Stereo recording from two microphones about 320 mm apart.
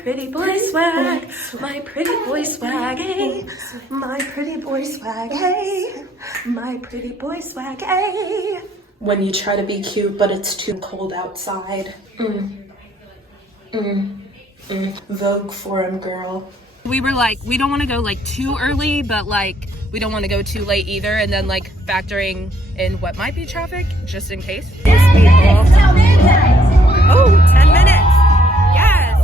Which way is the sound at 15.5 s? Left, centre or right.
Centre.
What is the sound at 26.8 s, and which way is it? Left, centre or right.
Music, left.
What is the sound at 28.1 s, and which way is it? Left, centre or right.
Music, left.